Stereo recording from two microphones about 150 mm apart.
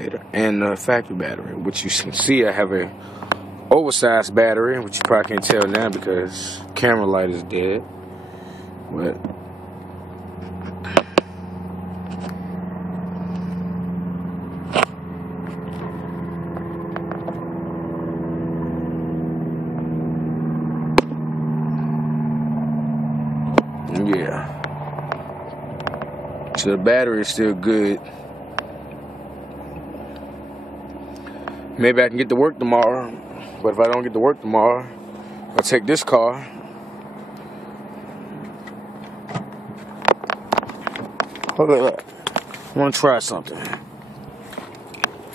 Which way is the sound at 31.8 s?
Centre (ahead or behind).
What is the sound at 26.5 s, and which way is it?
Speech, centre (ahead or behind).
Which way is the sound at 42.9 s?
20° right (ahead or behind).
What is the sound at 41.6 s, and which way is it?
Speech, 10° right (ahead or behind).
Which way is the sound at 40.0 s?
5° right (ahead or behind).